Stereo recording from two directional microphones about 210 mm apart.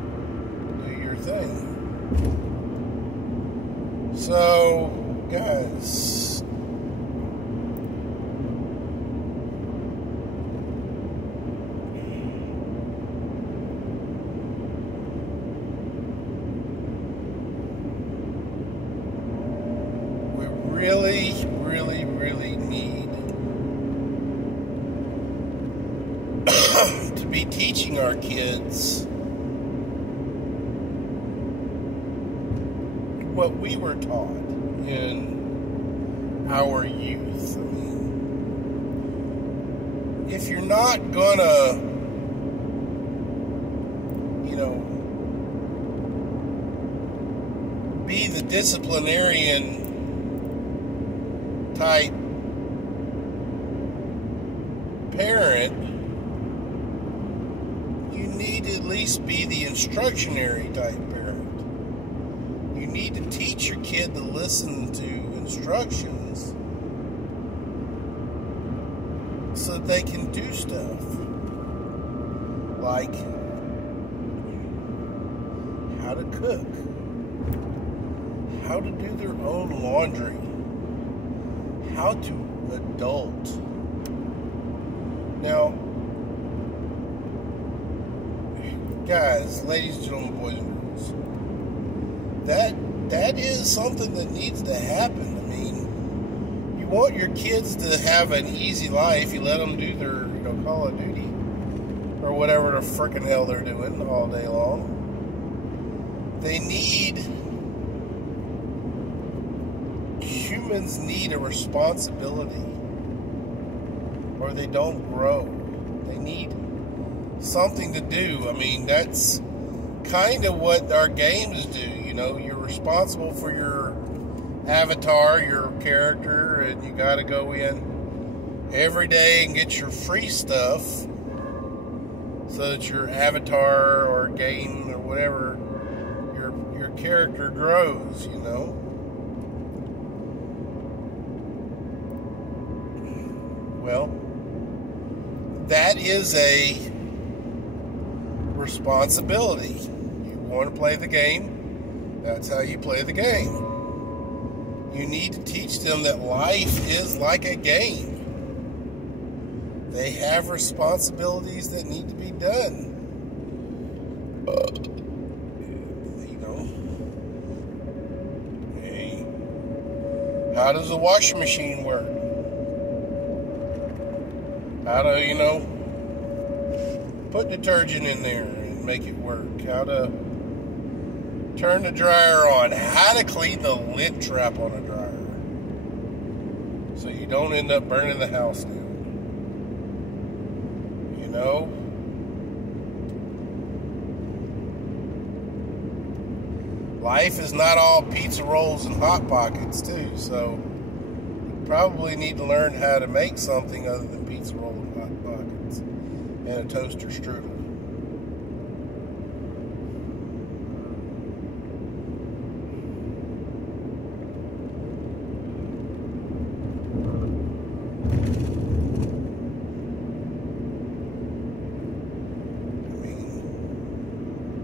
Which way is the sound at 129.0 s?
20° right (ahead or behind).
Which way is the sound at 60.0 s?
20° right (ahead or behind).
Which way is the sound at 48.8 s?
25° right (ahead or behind).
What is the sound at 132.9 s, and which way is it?
Speech, 20° right (ahead or behind).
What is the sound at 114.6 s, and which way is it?
Speech, 25° right (ahead or behind).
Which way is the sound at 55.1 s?
25° right (ahead or behind).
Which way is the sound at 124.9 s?
20° right (ahead or behind).